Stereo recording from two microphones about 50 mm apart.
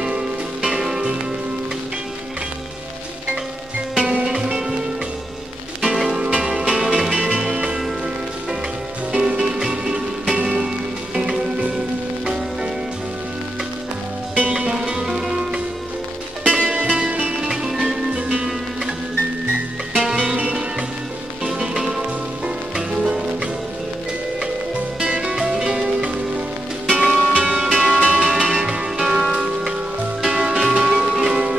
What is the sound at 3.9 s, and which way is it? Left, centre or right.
Music, right.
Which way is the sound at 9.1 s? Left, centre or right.
Centre.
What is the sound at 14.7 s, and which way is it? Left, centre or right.
Music, centre.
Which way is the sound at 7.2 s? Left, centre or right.
Right.